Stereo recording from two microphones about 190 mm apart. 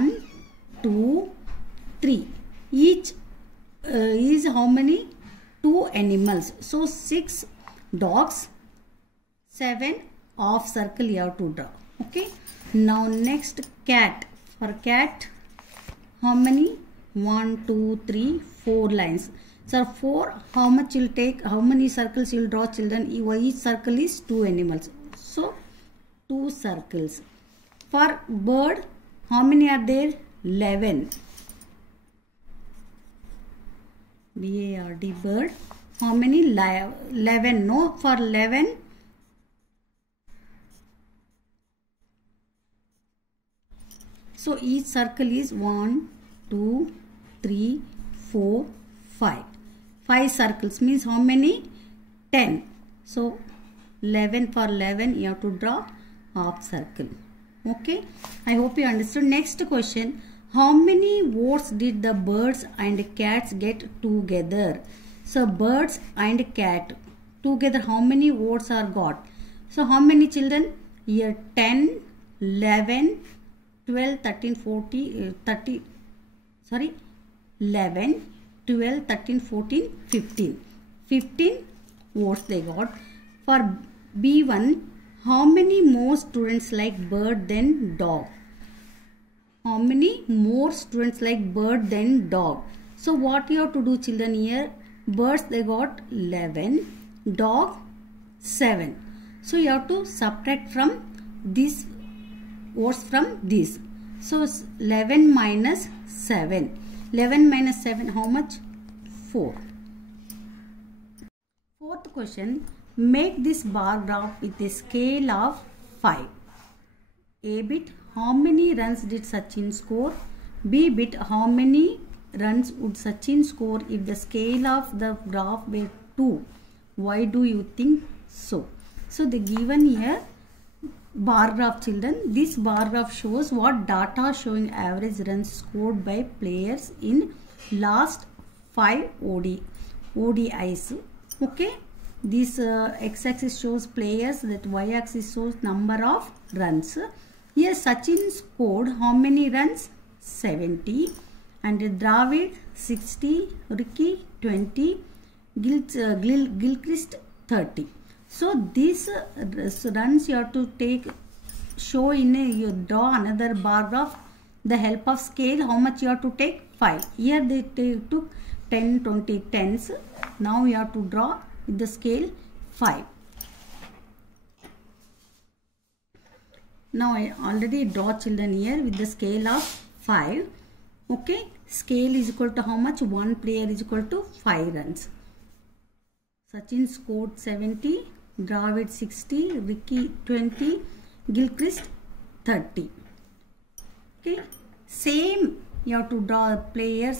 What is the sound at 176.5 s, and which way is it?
A woman's voice, 70° right (ahead or behind).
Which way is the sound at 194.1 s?
65° right (ahead or behind).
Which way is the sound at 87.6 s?
60° right (ahead or behind).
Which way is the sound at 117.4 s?
65° right (ahead or behind).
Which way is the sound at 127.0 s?
65° right (ahead or behind).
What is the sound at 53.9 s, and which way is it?
Speech, 65° right (ahead or behind).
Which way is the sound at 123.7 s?
65° right (ahead or behind).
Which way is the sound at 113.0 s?
65° right (ahead or behind).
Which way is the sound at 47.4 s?
65° right (ahead or behind).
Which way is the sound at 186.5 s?
70° right (ahead or behind).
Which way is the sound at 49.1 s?
65° right (ahead or behind).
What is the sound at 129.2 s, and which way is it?
A woman's voice, 60° right (ahead or behind).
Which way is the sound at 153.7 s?
65° right (ahead or behind).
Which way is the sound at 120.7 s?
65° right (ahead or behind).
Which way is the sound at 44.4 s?
65° right (ahead or behind).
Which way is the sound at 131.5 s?
65° right (ahead or behind).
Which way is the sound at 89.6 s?
60° right (ahead or behind).